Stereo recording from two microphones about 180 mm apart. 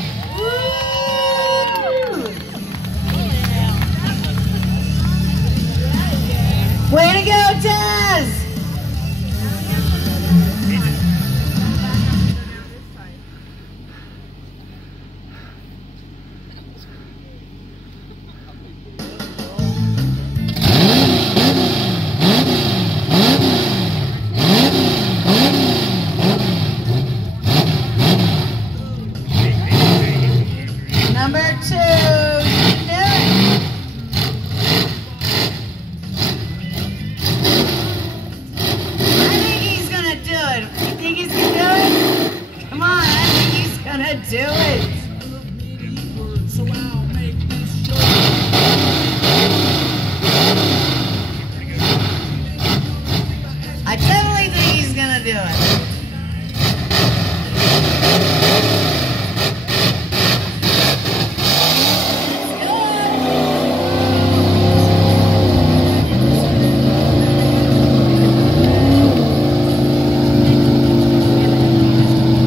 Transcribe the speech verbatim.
Way to go, Taz! Number two, you can do it. Do it! So I'll make this show. I totally think he's gonna do it.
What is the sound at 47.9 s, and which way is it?
Vehicle, centre (ahead or behind).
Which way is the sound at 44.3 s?
5° right (ahead or behind).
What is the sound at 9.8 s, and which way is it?
Music, 40° left (ahead or behind).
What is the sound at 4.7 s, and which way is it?
Music, 15° left (ahead or behind).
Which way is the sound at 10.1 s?
20° left (ahead or behind).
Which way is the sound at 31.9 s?
Centre (ahead or behind).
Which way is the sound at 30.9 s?
5° right (ahead or behind).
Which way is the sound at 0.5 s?
25° left (ahead or behind).